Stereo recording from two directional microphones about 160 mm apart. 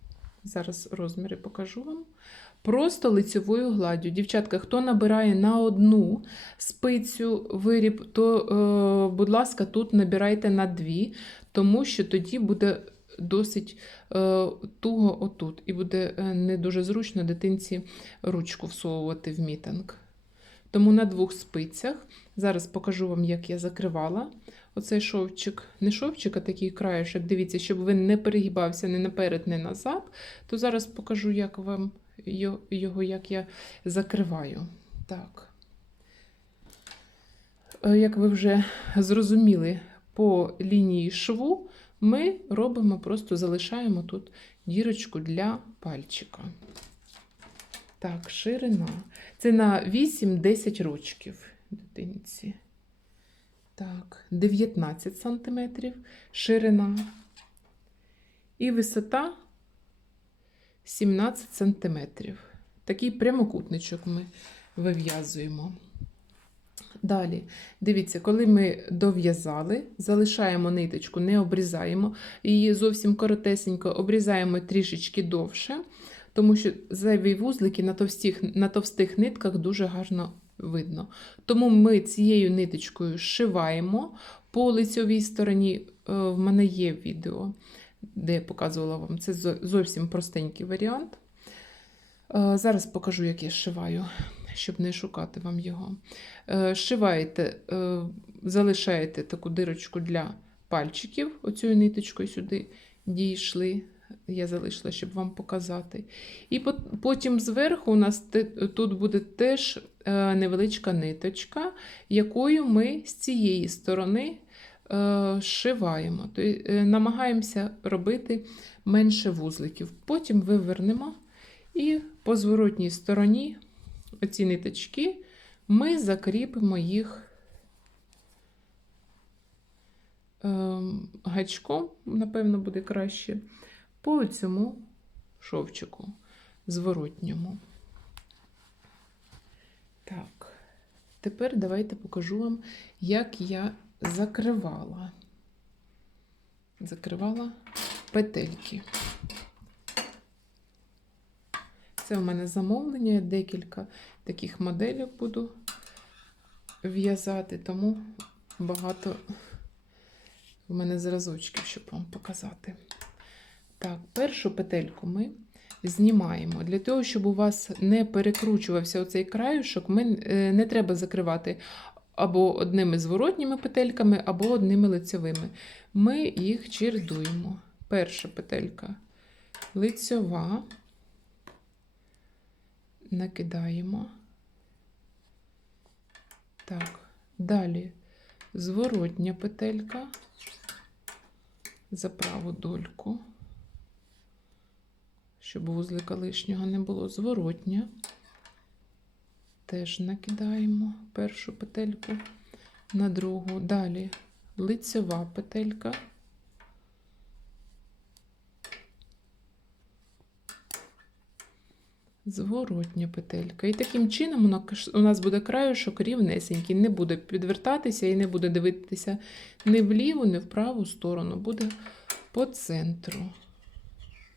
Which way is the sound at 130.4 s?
5° left (ahead or behind).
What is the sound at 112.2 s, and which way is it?
Speech, 5° left (ahead or behind).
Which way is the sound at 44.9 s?
Centre (ahead or behind).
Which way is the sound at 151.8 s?
5° left (ahead or behind).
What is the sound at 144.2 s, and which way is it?
Speech, 25° left (ahead or behind).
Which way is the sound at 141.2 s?
Centre (ahead or behind).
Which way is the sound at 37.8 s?
15° left (ahead or behind).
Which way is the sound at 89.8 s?
10° left (ahead or behind).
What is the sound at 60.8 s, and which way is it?
Speech, centre (ahead or behind).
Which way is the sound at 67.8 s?
10° left (ahead or behind).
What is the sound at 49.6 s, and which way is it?
Speech, 5° left (ahead or behind).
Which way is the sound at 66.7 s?
15° left (ahead or behind).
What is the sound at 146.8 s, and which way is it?
Speech, 45° left (ahead or behind).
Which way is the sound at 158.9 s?
15° left (ahead or behind).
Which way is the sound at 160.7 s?
20° left (ahead or behind).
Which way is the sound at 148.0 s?
20° left (ahead or behind).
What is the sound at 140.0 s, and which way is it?
Whispering, 5° right (ahead or behind).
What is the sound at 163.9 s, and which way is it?
Speech, 5° right (ahead or behind).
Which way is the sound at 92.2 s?
20° left (ahead or behind).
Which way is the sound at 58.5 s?
10° right (ahead or behind).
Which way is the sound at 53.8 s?
30° left (ahead or behind).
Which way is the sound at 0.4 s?
10° left (ahead or behind).